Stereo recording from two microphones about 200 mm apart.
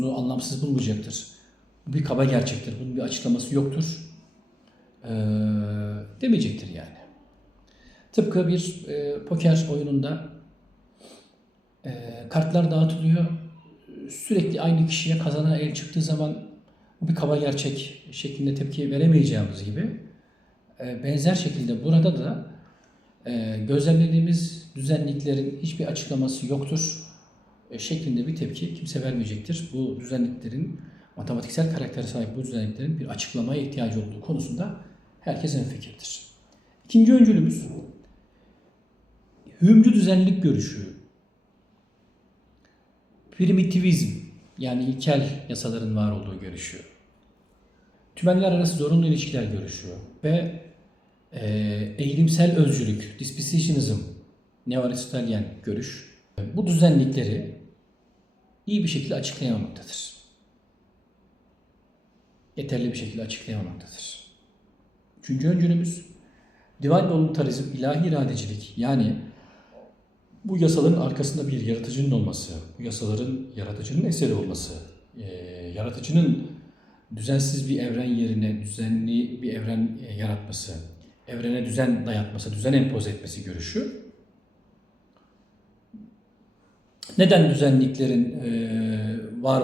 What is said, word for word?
bunu anlamsız bulmayacaktır. Bu bir kaba gerçektir. Bunun bir açıklaması yoktur. Ee, demeyecektir yani. Tıpkı bir e, poker oyununda e, kartlar dağıtılıyor. Sürekli aynı kişiye kazanan el çıktığı zaman bu bir kaba gerçek şeklinde tepki veremeyeceğimiz gibi e, benzer şekilde burada da e, gözlemlediğimiz düzenliklerin hiçbir açıklaması yoktur e, şeklinde bir tepki kimse vermeyecektir. Bu düzenliklerin, matematiksel karaktere sahip bu düzenliklerin bir açıklamaya ihtiyacı olduğu konusunda herkes hemfikirdir. İkinci öncülümüz Hüme'cü düzenlik görüşü, primitivizm yani ilkel yasaların var olduğu görüşü, tümenler arası zorunlu ilişkiler görüşü ve e, eğilimsel özcülük, dispositionism, neo-Aristotelyen görüş bu düzenlikleri iyi bir şekilde açıklayamamaktadır. Yeterli bir şekilde açıklayamamaktadır. Üçüncü öncülümüz divine voluntarizm, ilahi iradecilik yani bu yasaların arkasında bir yaratıcının olması, bu yasaların yaratıcının eseri olması, e, yaratıcının düzensiz bir evren yerine düzenli bir evren e, yaratması, evrene düzen dayatması, düzen empoze etmesi görüşü. Neden düzenliklerin e, var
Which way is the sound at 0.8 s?
Centre (ahead or behind).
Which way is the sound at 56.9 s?
25° left (ahead or behind).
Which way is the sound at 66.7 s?
5° right (ahead or behind).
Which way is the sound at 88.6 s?
20° left (ahead or behind).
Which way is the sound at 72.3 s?
20° left (ahead or behind).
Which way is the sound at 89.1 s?
Centre (ahead or behind).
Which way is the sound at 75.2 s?
Centre (ahead or behind).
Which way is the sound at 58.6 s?
Centre (ahead or behind).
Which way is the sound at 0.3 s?
25° left (ahead or behind).